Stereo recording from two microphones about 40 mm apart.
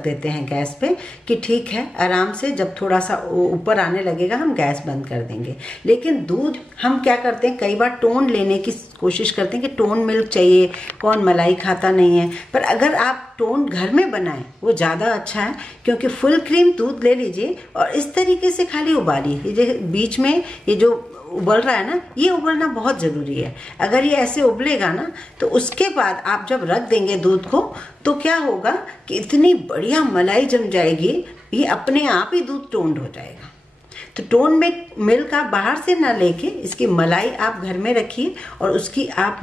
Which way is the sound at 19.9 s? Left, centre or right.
Left.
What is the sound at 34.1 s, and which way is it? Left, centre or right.
A woman's voice, left.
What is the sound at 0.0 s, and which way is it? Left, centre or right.
Speech, left.